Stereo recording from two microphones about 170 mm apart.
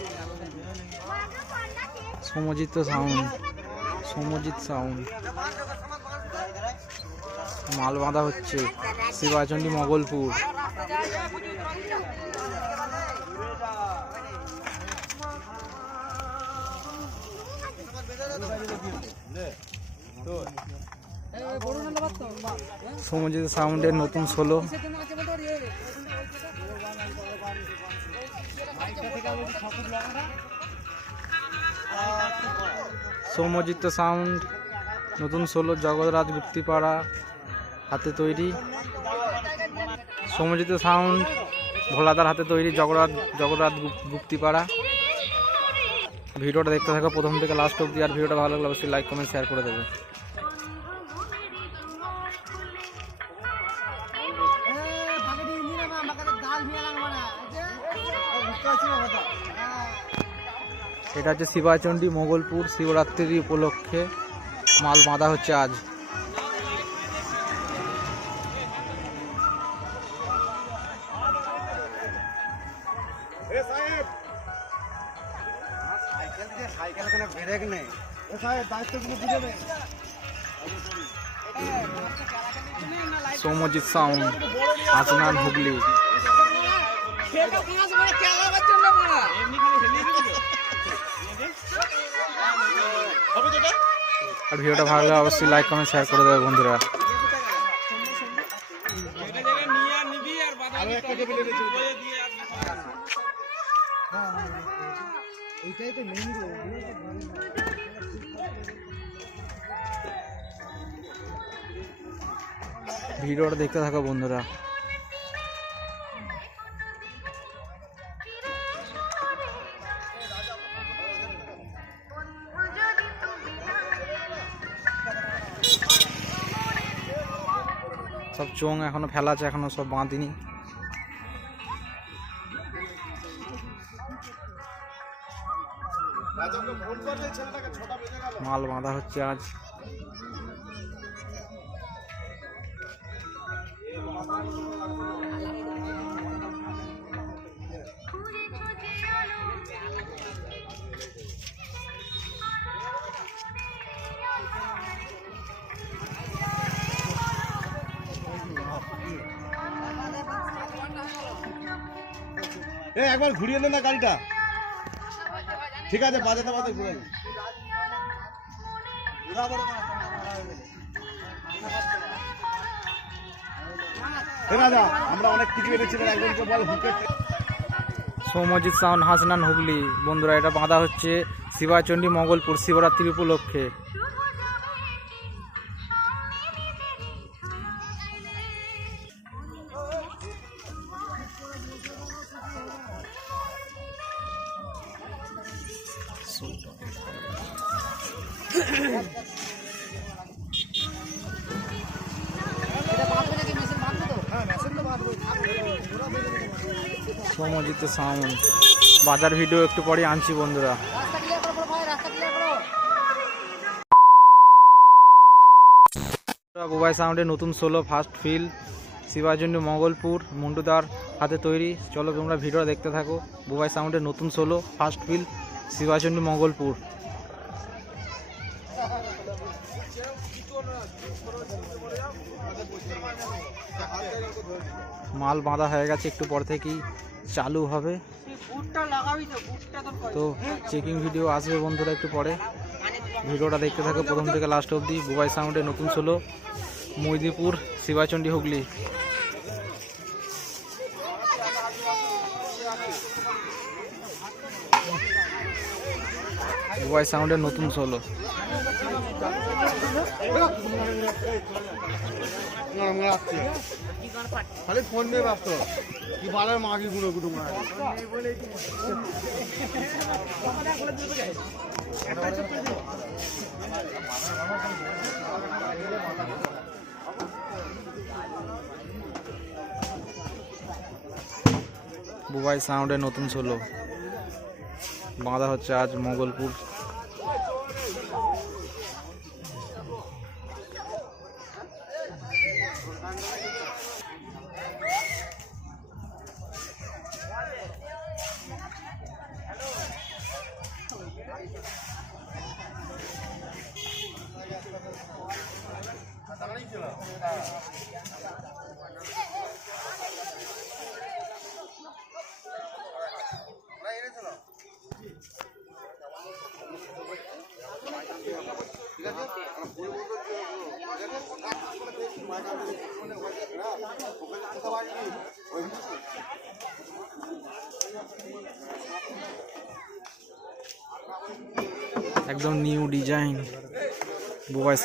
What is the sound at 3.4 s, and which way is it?
Children playing, 10° left (ahead or behind).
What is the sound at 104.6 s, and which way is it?
Music, 65° left (ahead or behind).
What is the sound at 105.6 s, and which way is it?
Speech, 25° left (ahead or behind).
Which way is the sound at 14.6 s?
5° right (ahead or behind).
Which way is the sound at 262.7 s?
65° left (ahead or behind).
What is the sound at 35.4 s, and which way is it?
Speech, centre (ahead or behind).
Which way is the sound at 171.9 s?
15° right (ahead or behind).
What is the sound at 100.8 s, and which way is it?
Speech, 55° left (ahead or behind).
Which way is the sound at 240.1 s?
5° left (ahead or behind).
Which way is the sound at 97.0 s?
25° left (ahead or behind).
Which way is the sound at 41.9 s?
10° left (ahead or behind).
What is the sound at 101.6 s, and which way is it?
Speech, 30° left (ahead or behind).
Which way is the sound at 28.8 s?
50° left (ahead or behind).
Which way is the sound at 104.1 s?
30° left (ahead or behind).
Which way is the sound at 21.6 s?
25° right (ahead or behind).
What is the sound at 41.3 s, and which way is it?
Run, 45° left (ahead or behind).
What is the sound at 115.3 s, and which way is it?
Music, 5° right (ahead or behind).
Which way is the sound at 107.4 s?
55° left (ahead or behind).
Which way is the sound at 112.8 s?
Centre (ahead or behind).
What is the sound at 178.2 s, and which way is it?
Speech, 10° left (ahead or behind).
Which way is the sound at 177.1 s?
25° left (ahead or behind).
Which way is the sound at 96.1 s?
5° left (ahead or behind).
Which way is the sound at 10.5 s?
5° right (ahead or behind).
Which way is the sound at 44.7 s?
50° left (ahead or behind).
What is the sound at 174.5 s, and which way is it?
Speech, 60° left (ahead or behind).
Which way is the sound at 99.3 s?
55° left (ahead or behind).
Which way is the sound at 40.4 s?
5° left (ahead or behind).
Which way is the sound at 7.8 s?
Centre (ahead or behind).